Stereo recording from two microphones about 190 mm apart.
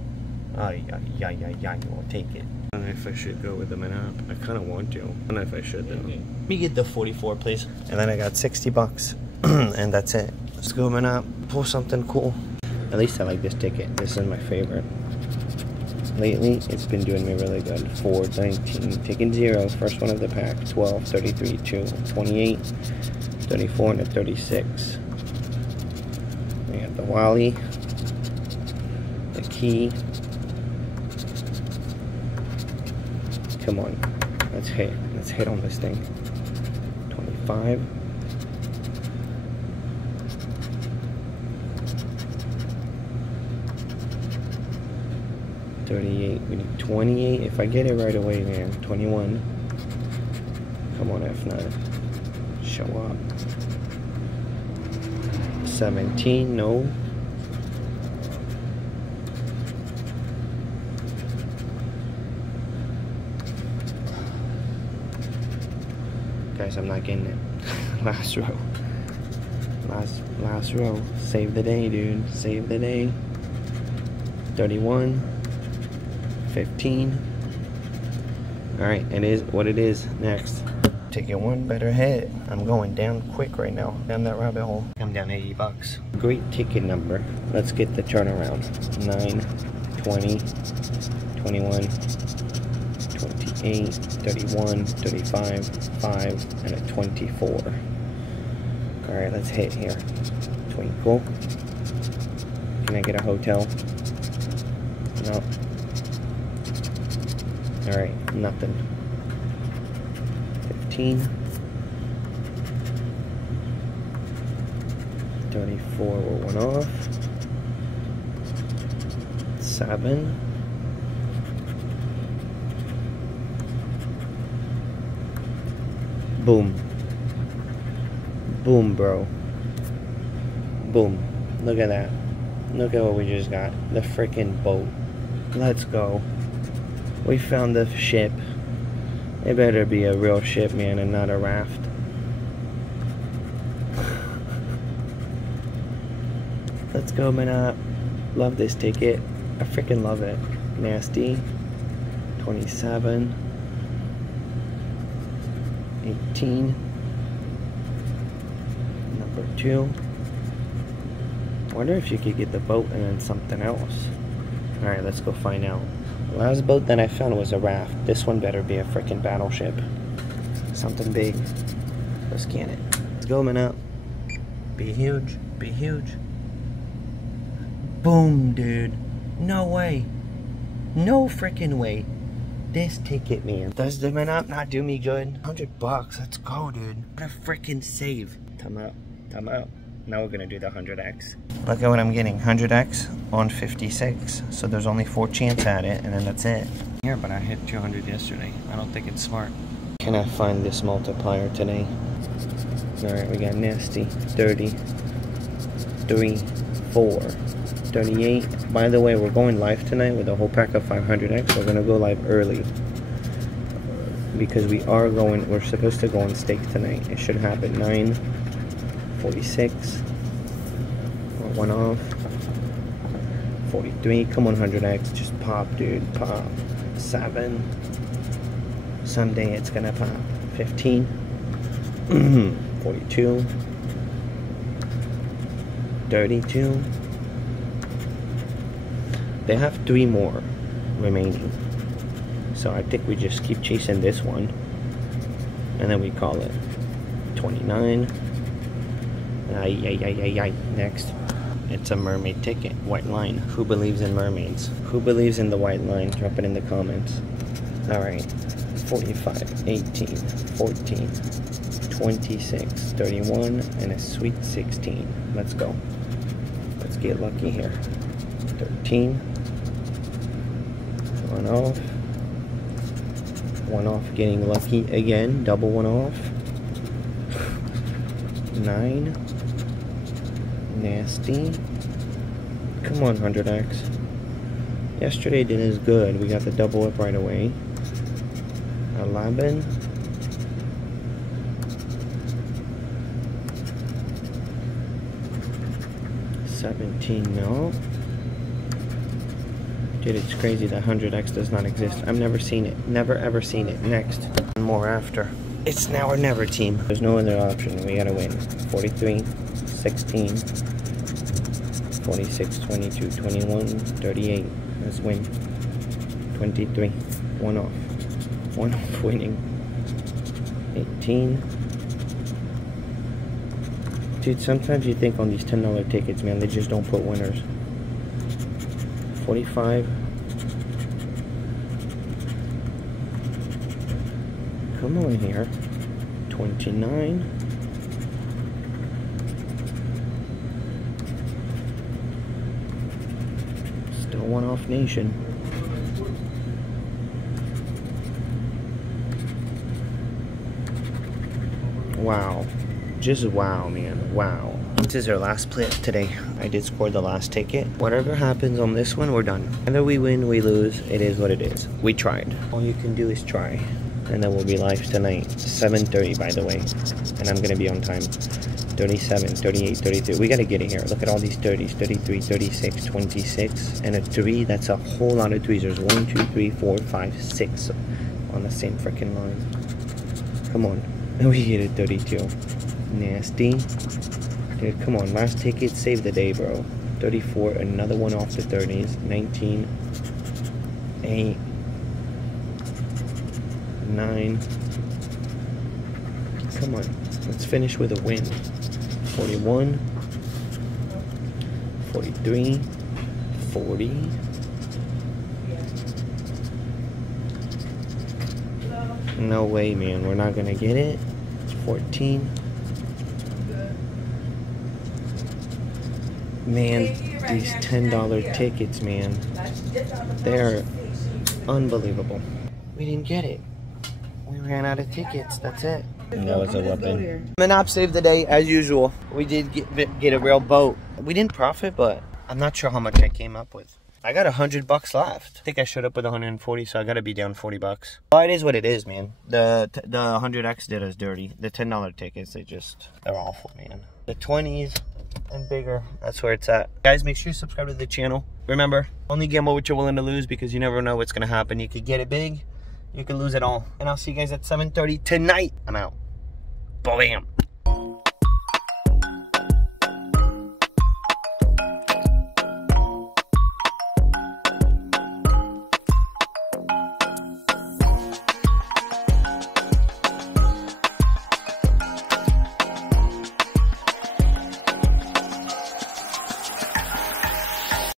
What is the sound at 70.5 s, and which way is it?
Speech, 10° left (ahead or behind).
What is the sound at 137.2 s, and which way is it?
Speech, 10° left (ahead or behind).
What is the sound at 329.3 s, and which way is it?
Speech, 10° left (ahead or behind).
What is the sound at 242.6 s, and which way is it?
Speech, 10° left (ahead or behind).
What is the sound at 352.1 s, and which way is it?
Speech, 5° left (ahead or behind).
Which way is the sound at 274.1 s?
Centre (ahead or behind).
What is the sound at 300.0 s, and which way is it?
Speech, 5° left (ahead or behind).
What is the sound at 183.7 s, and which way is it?
Speech, centre (ahead or behind).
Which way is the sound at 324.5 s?
10° left (ahead or behind).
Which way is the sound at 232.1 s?
15° left (ahead or behind).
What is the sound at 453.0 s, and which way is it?
A man's voice, 20° left (ahead or behind).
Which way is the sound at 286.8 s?
10° left (ahead or behind).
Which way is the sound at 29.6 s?
Centre (ahead or behind).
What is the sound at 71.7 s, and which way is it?
Speech, 5° left (ahead or behind).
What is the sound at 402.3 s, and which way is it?
Speech, 10° left (ahead or behind).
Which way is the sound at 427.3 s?
20° left (ahead or behind).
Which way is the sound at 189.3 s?
10° left (ahead or behind).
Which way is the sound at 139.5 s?
5° left (ahead or behind).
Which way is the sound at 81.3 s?
Centre (ahead or behind).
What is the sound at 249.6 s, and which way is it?
Speech, centre (ahead or behind).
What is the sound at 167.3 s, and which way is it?
Speech, 5° right (ahead or behind).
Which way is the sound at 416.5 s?
5° left (ahead or behind).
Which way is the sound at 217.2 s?
15° left (ahead or behind).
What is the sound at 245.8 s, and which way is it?
Speech, 5° left (ahead or behind).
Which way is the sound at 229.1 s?
5° left (ahead or behind).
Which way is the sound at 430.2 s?
10° left (ahead or behind).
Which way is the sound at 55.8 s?
5° left (ahead or behind).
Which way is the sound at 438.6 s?
15° left (ahead or behind).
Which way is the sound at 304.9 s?
5° left (ahead or behind).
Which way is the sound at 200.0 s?
Centre (ahead or behind).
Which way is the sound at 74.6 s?
5° left (ahead or behind).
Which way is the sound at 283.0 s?
Centre (ahead or behind).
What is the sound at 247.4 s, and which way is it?
Speech, 5° left (ahead or behind).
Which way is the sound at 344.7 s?
10° left (ahead or behind).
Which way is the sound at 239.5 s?
Centre (ahead or behind).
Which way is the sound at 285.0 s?
Centre (ahead or behind).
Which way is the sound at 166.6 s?
5° right (ahead or behind).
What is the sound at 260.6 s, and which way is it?
Speech, 10° right (ahead or behind).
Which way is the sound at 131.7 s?
5° right (ahead or behind).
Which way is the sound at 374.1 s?
45° right (ahead or behind).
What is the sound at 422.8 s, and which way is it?
Speech, 5° left (ahead or behind).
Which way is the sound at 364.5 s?
Centre (ahead or behind).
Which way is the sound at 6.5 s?
30° left (ahead or behind).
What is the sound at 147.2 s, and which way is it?
Speech, 10° left (ahead or behind).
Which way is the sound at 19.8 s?
20° left (ahead or behind).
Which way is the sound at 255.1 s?
10° right (ahead or behind).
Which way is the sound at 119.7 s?
10° left (ahead or behind).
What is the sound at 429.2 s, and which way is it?
Speech, centre (ahead or behind).